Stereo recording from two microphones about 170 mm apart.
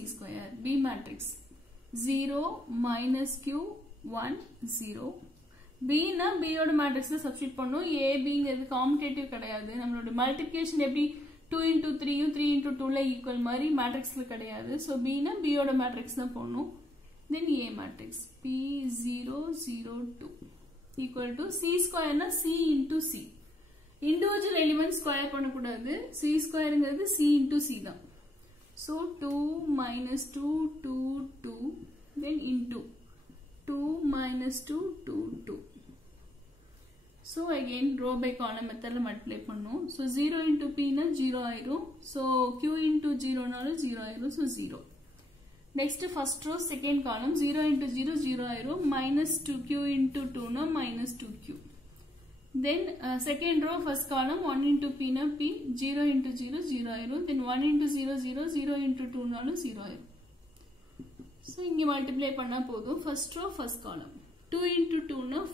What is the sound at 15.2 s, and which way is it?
A woman's voice, 20° right (ahead or behind).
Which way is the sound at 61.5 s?
30° right (ahead or behind).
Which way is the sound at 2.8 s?
15° right (ahead or behind).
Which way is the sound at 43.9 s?
15° right (ahead or behind).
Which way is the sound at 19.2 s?
20° right (ahead or behind).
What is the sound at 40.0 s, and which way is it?
Speech, 25° right (ahead or behind).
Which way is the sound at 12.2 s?
15° right (ahead or behind).